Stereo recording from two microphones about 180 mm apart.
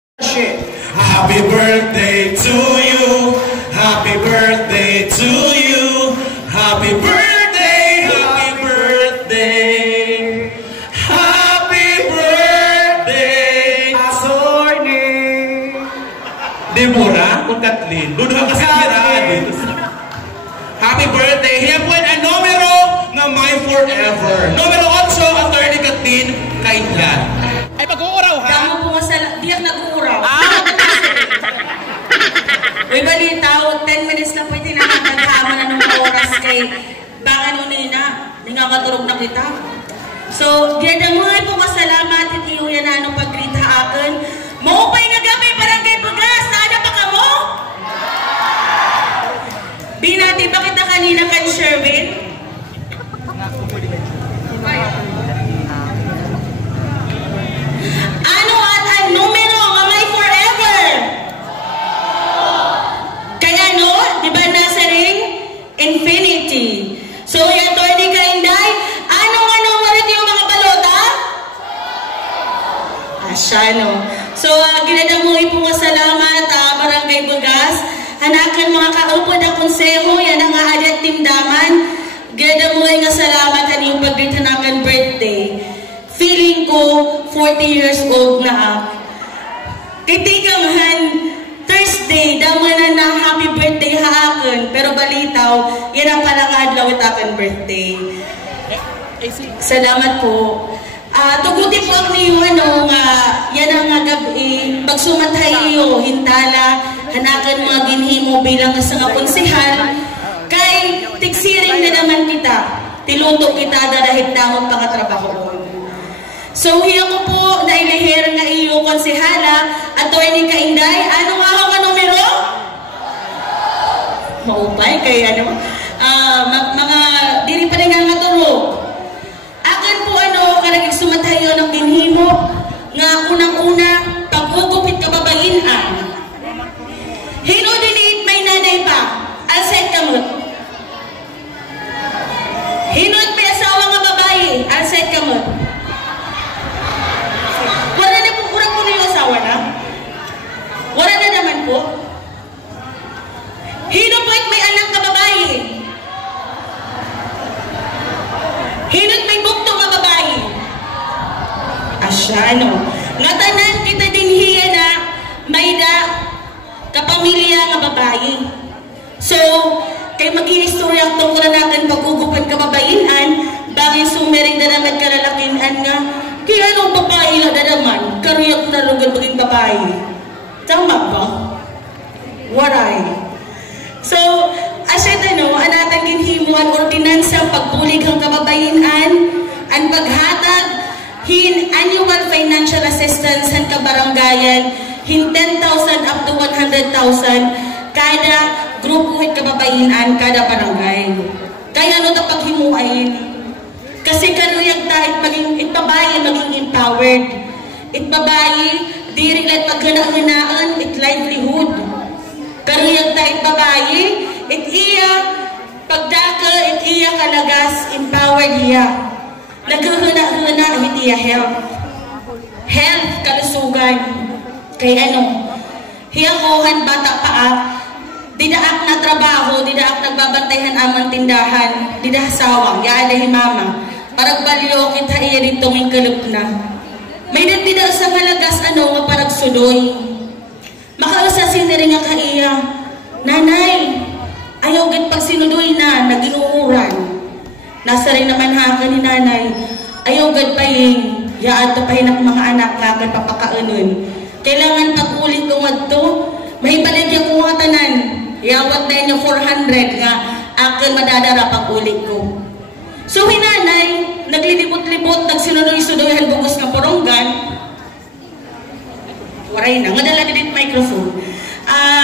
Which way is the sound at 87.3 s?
70° right (ahead or behind).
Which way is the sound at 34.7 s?
Centre (ahead or behind).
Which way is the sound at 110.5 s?
65° right (ahead or behind).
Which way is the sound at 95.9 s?
65° right (ahead or behind).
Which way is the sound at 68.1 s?
65° right (ahead or behind).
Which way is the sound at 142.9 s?
70° right (ahead or behind).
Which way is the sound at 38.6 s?
65° right (ahead or behind).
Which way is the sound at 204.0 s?
65° right (ahead or behind).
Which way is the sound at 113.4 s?
65° right (ahead or behind).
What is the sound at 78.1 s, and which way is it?
Speech, 65° right (ahead or behind).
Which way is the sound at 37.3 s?
70° right (ahead or behind).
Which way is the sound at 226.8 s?
65° right (ahead or behind).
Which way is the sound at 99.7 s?
65° right (ahead or behind).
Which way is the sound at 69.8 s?
65° right (ahead or behind).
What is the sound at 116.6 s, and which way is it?
A woman's voice, 65° right (ahead or behind).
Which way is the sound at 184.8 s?
65° right (ahead or behind).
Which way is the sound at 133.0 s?
65° right (ahead or behind).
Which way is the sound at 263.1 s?
70° right (ahead or behind).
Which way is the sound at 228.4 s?
65° right (ahead or behind).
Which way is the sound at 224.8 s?
70° right (ahead or behind).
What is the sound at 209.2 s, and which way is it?
A woman's voice, 70° right (ahead or behind).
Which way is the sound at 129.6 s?
65° right (ahead or behind).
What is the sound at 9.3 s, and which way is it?
Chant, 65° right (ahead or behind).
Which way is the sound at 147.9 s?
65° right (ahead or behind).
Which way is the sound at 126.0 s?
65° right (ahead or behind).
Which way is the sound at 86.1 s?
70° right (ahead or behind).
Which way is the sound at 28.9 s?
65° right (ahead or behind).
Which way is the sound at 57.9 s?
65° right (ahead or behind).